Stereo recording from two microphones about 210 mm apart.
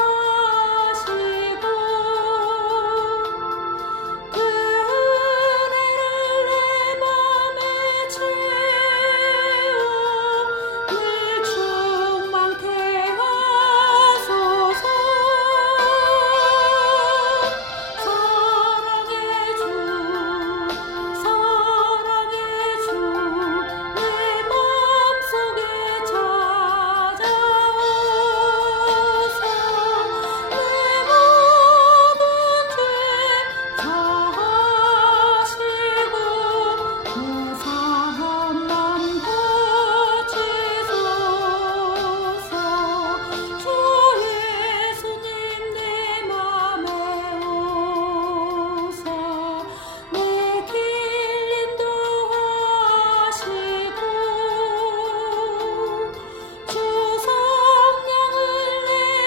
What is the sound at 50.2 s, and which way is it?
Music, 25° left (ahead or behind).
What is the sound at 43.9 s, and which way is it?
Music, 25° left (ahead or behind).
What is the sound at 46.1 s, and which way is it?
Music, 25° left (ahead or behind).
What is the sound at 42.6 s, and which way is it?
Music, 15° left (ahead or behind).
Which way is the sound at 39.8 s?
25° left (ahead or behind).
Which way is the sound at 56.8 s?
25° left (ahead or behind).